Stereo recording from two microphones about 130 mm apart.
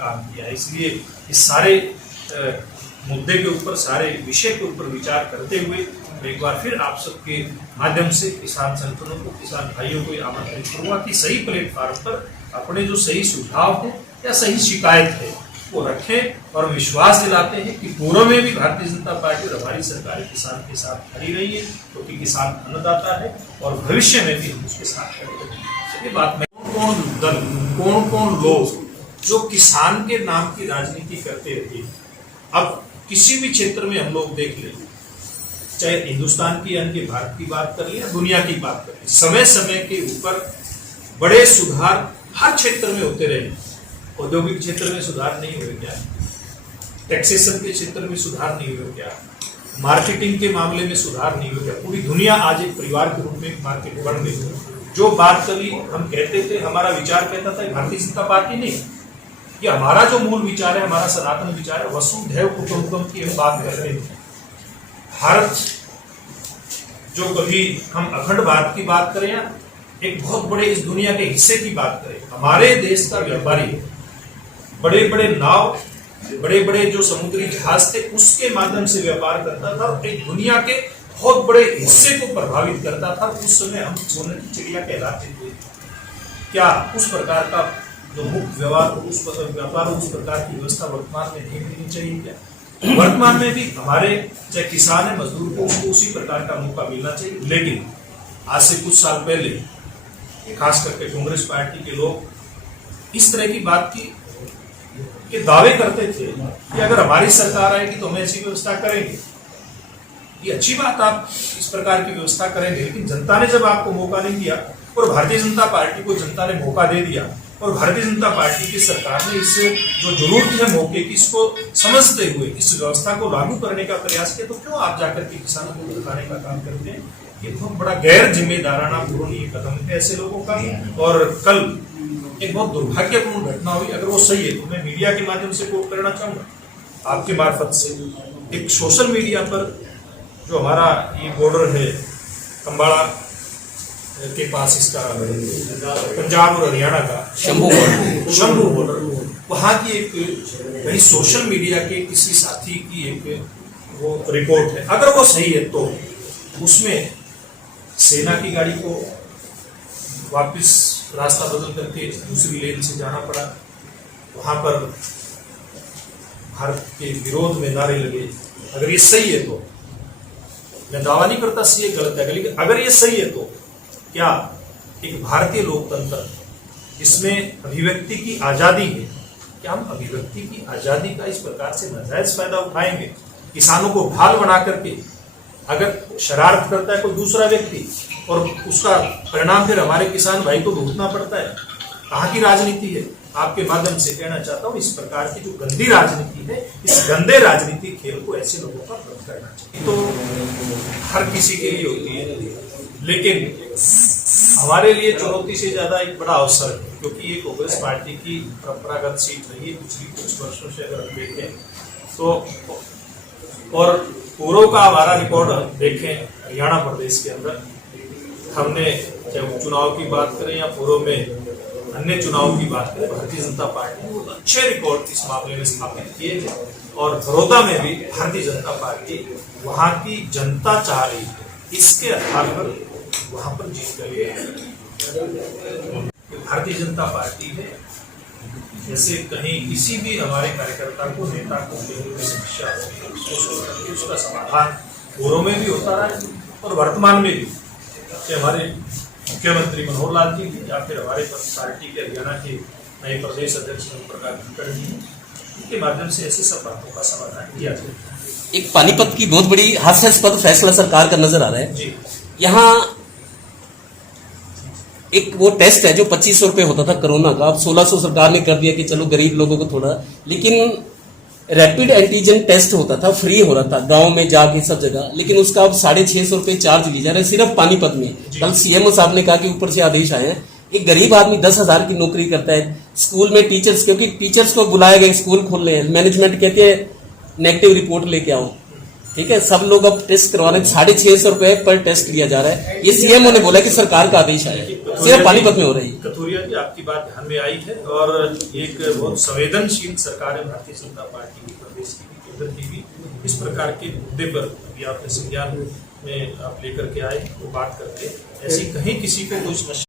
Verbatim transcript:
काम किया। इसलिए इस सारे मुद्दे के ऊपर, सारे विषय के ऊपर विचार करते हुए एक बार फिर आप सबके माध्यम से किसान संगठनों को, किसान भाइयों को आमंत्रित करूँगा कि सही प्लेटफॉर्म पर अपने जो सही सुझाव है या सही शिकायत है वो रखें और विश्वास दिलाते हैं कि पूर्व में भी भारतीय जनता पार्टी और हमारी सरकार किसान के साथ खड़ी रही है, क्योंकि तो किसान अन्नदाता है और भविष्य में भी हम उसके साथ खड़े रहेंगे। ये बात में कौन दल, कौन कौन लोग जो किसान के नाम की राजनीति करते रहे, अब किसी भी क्षेत्र में हम लोग देख लें, चाहे हिंदुस्तान की यानी कि भारत की बात कर लें, दुनिया की बात कर लें, समय समय के ऊपर बड़े सुधार हर क्षेत्र में होते रहे। औद्योगिक क्षेत्र में सुधार नहीं हुए क्या? टैक्सेशन के क्षेत्र में सुधार नहीं हुए क्या? मार्केटिंग के मामले में सुधार नहीं हुए क्या? पूरी दुनिया आज एक परिवार के रूप में एक मार्केट बन गई। जो बात कभी हम कहते थे, हमारा विचार कहता था भारतीय जनता पार्टी नहीं, कि हमारा जो मूल विचार है, हमारा सनातन विचार है, वसुधैव कुटुंबकम की हम बात करते हैं। भारत जो कभी हम अखंड भारत की बात करें या एक बहुत बड़े इस दुनिया के हिस्से की बात करें, हमारे देश का व्यापारी बड़े बड़े नाव, बड़े बड़े जो समुद्री जहाज थे उसके माध्यम से व्यापार करता था और एक दुनिया के बहुत बड़े हिस्से को प्रभावित करता था। उस समय हम सोने की चिड़िया कहलाते थे। क्या उस प्रकार का जो मुक्त व्यवहार उस व्यापार उस प्रकार की व्यवस्था वर्तमान में नहीं मिलनी चाहिए क्या? वर्तमान में भी हमारे चाहे किसान है, मजदूर को उसको उसी प्रकार का मौका मिलना चाहिए। लेकिन आज से कुछ साल पहले खास करके कांग्रेस पार्टी के लोग इस तरह की बात की कि दावे करते थे कि अगर हमारी सरकार आएगी तो हम ऐसी व्यवस्था करेंगे। ये अच्छी बात, आप इस प्रकार की व्यवस्था करेंगे, लेकिन जनता ने जब आपको मौका नहीं दिया और भारतीय जनता पार्टी को जनता ने मौका दे दिया और भारतीय जनता पार्टी की सरकार ने इससे जो जरूरत है मौके की, इसको समझते हुए इस व्यवस्था को लागू करने का प्रयास किया, तो क्यों आप जाकर के किसानों को दिखाने का काम करते हैं? ये बहुत बड़ा गैर जिम्मेदाराना पूर्णीय कदम है ऐसे लोगों का। और कल एक बहुत दुर्भाग्यपूर्ण घटना हुई, अगर वो सही है तो मैं मीडिया के माध्यम से कोट करना चाहूंगा आपके मार्फत से। एक सोशल मीडिया पर जो हमारा ये बॉर्डर है कंबाड़ा के पास, इसका पंजाब और हरियाणा का शंभू बॉर्डर, शंभू बॉर्डर, वहाँ की एक वही सोशल मीडिया के किसी साथी की एक वो रिपोर्ट है, अगर वो सही है तो उसमें सेना की गाड़ी को वापस रास्ता बदल करके दूसरी लेन से जाना पड़ा। वहां पर भारत के विरोध में नारे लगे। अगर ये सही है तो, मैं दावा नहीं करता सी ये गलत है, लेकिन अगर ये सही है तो क्या एक भारतीय लोकतंत्र इसमें अभिव्यक्ति की आजादी है, क्या हम अभिव्यक्ति की आजादी का इस प्रकार से नाजायज फायदा उठाएंगे? किसानों को ढाल बना करके अगर शरारत करता है कोई दूसरा व्यक्ति और उसका परिणाम फिर हमारे किसान भाई को भुगतना पड़ता है, कहाँ की राजनीति है? आपके माध्यम से कहना चाहता हूं, इस प्रकार की जो गंदी राजनीति है, इस गंदे राजनीति खेल को ऐसे लोगों का बंद करना चाहिए। तो हर किसी के लिए होती है, लेकिन हमारे लिए चुनौती से ज्यादा एक बड़ा अवसर है, क्योंकि ये कांग्रेस पार्टी की परंपरागत सीट रही है पिछली कुछ वर्षों से अगर हम देखें तो, और पूर्व का हमारा रिकॉर्ड देखें हरियाणा प्रदेश के अंदर, हमने चाहे चुनाव की बात करें या पूर्व में अन्य चुनाव की बात करें, भारतीय जनता पार्टी ने अच्छे रिकॉर्ड इस मामले में स्थापित किए हैं। और बड़ौदा में भी भारतीय जनता पार्टी वहां की जनता चाह रही है, इसके आधार पर वहां पर जीत गई है। भारतीय जनता पार्टी है, जैसे कहीं किसी भी हमारे कार्यकर्ता को, नेता को कोई समस्या हो, उसका समाधान पूर्व में भी होता रहा है और वर्तमान में भी। हमारे मुख्यमंत्री मनोहर लाल जी या फिर हमारे पार्टी के हरियाणा के नए प्रदेश अध्यक्ष प्रकाश धनखड़ जी, उनके माध्यम से ऐसे सब बातों का समाधान किया जाए। एक पानीपत की बहुत बड़ी हास्यास्पद फैसला सरकार का नजर आ रहा है जी। यहाँ एक वो टेस्ट है जो पच्चीस सौ रुपये होता था कोरोना का, अब सोलह सौ सरकार ने कर दिया कि चलो गरीब लोगों को थोड़ा, लेकिन रैपिड एंटीजन टेस्ट होता था, फ्री हो रहा था गांव में जाके सब जगह, लेकिन उसका अब साढ़े छह सौ रुपये चार्ज ली जा रहा है सिर्फ पानीपत में। कल सीएमओ साहब ने कहा कि ऊपर से आदेश आए हैं। एक गरीब आदमी दस हजार की नौकरी करता है स्कूल में, टीचर्स, क्योंकि टीचर्स को बुलाया गया, स्कूल खोल रहे हैं, मैनेजमेंट कहते हैं नेगेटिव रिपोर्ट लेके आओ, ठीक है, सब लोग अब टेस्ट करवा रहे हैं, साढ़े छह सौ रुपए पर टेस्ट लिया जा रहा है। ये सीएमओ ने बोला कि सरकार का आदेश आया, सिर्फ पानीपत में हो रही है। कथुरिया जी, आपकी बात ध्यान में आई है और एक बहुत संवेदनशील सरकार है भारतीय जनता पार्टी की, प्रदेश की भी, केंद्र की भी। इस प्रकार के मुद्दे पर अभी आपने संज्ञान में आप लेकर के आए, वो बात करके ऐसी कहीं किसी को कुछ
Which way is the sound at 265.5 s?
25° right (ahead or behind).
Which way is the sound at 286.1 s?
25° right (ahead or behind).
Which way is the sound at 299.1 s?
5° right (ahead or behind).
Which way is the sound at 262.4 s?
35° right (ahead or behind).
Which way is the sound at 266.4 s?
40° right (ahead or behind).